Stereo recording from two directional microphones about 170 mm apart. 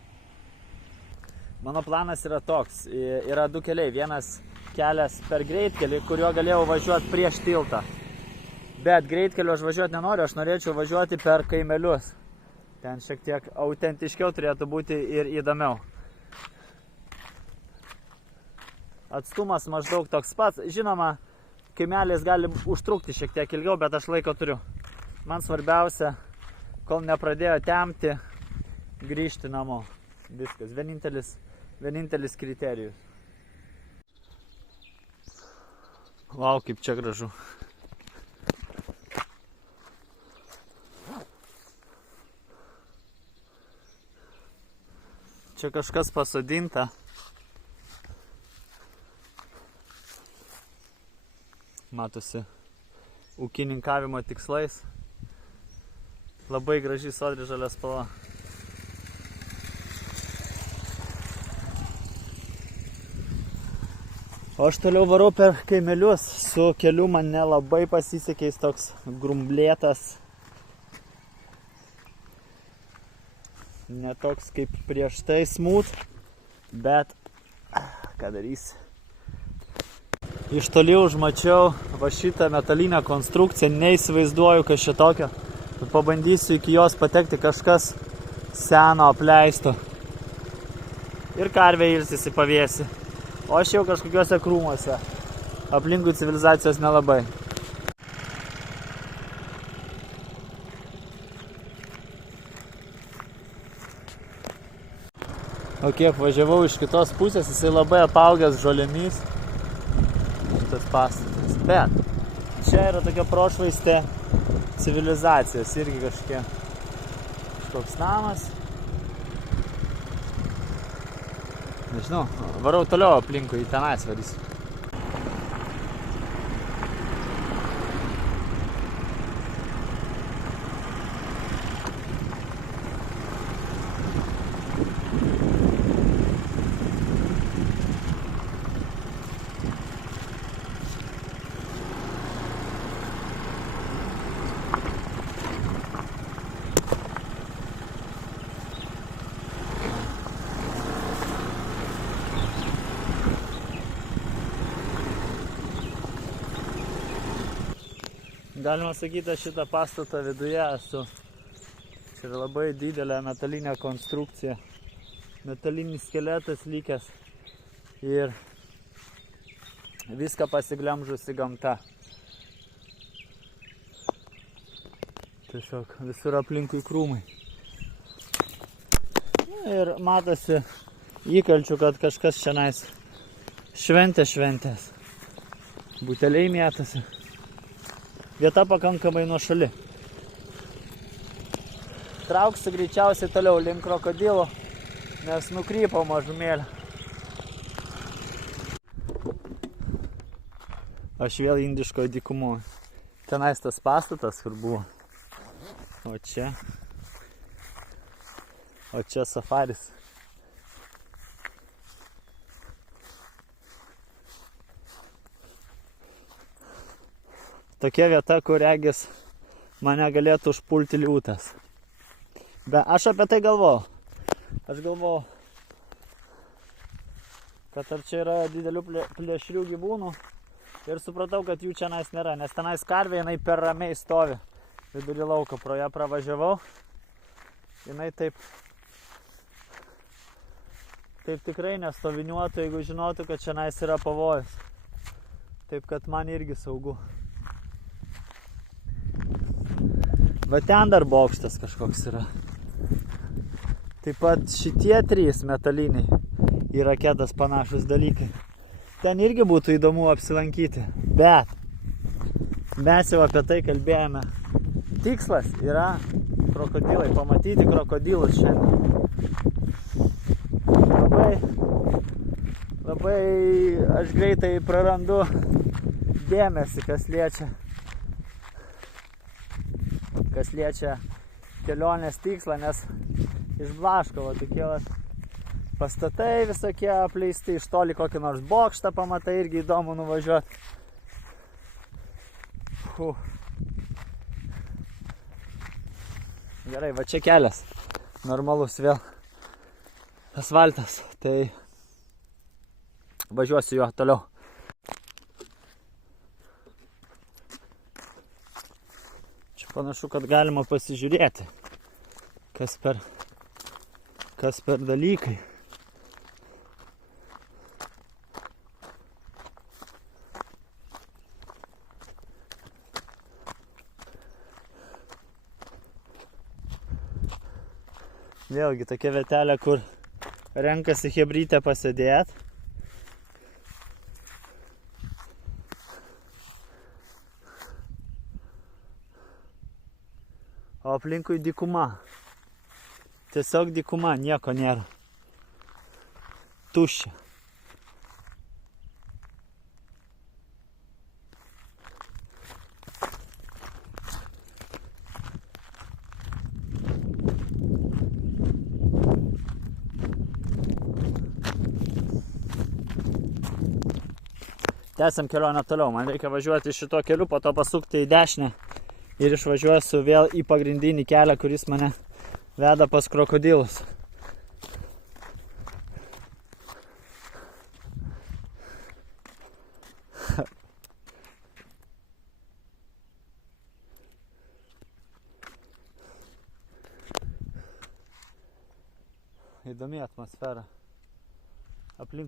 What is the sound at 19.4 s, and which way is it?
Speech, 20° right (ahead or behind).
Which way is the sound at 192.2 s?
20° right (ahead or behind).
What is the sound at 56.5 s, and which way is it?
Speech, 10° right (ahead or behind).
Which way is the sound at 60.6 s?
40° left (ahead or behind).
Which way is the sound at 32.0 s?
5° right (ahead or behind).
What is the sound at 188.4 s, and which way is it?
Speech, 55° right (ahead or behind).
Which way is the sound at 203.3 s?
25° right (ahead or behind).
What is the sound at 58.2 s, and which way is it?
Motorcycle, 65° left (ahead or behind).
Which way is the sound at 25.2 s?
10° right (ahead or behind).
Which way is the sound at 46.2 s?
10° right (ahead or behind).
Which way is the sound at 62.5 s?
55° right (ahead or behind).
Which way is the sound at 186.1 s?
60° right (ahead or behind).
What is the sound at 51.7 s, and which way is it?
Speech, 35° right (ahead or behind).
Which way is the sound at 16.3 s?
5° left (ahead or behind).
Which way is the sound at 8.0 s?
70° right (ahead or behind).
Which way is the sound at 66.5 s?
50° right (ahead or behind).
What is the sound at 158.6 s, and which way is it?
Speech, 40° right (ahead or behind).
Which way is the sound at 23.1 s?
10° right (ahead or behind).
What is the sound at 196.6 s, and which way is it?
Vehicle, centre (ahead or behind).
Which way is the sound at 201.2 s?
45° right (ahead or behind).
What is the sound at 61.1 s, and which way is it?
Vehicle, 15° left (ahead or behind).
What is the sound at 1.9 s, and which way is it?
Speech, 30° right (ahead or behind).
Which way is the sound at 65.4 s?
25° right (ahead or behind).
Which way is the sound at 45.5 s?
15° right (ahead or behind).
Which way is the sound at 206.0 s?
40° right (ahead or behind).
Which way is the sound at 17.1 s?
10° left (ahead or behind).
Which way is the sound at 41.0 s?
5° right (ahead or behind).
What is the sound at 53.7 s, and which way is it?
Speech, 15° right (ahead or behind).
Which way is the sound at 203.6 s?
5° right (ahead or behind).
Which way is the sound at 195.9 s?
15° right (ahead or behind).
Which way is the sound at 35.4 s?
5° right (ahead or behind).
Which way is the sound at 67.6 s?
20° right (ahead or behind).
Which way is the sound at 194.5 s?
60° left (ahead or behind).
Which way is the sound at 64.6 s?
60° right (ahead or behind).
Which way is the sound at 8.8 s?
5° right (ahead or behind).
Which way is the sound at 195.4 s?
70° left (ahead or behind).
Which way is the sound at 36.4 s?
35° right (ahead or behind).